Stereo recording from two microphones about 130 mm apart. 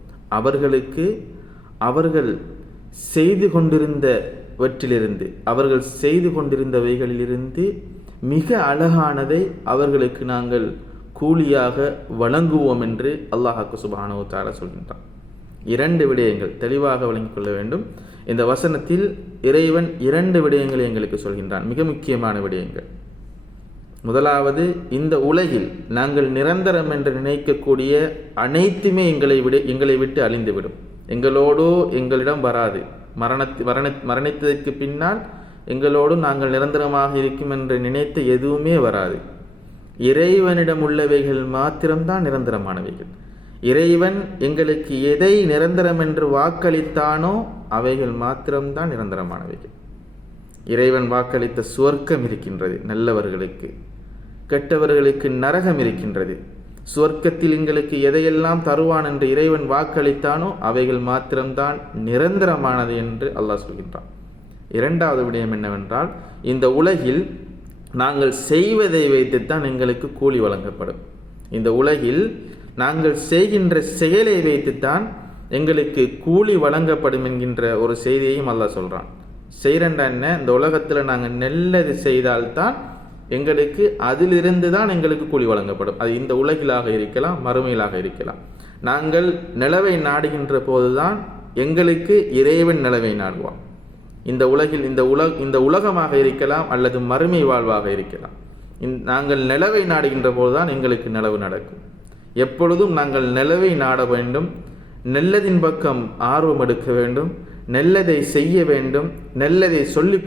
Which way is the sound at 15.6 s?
40° right (ahead or behind).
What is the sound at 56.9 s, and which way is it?
Speech, 40° right (ahead or behind).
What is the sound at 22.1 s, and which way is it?
A man's voice, 40° right (ahead or behind).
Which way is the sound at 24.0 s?
40° right (ahead or behind).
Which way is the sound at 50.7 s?
40° right (ahead or behind).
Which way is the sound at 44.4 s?
40° right (ahead or behind).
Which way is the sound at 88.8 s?
40° right (ahead or behind).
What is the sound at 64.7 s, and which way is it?
Speech, 40° right (ahead or behind).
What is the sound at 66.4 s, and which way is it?
A man's voice, 40° right (ahead or behind).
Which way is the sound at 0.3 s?
40° right (ahead or behind).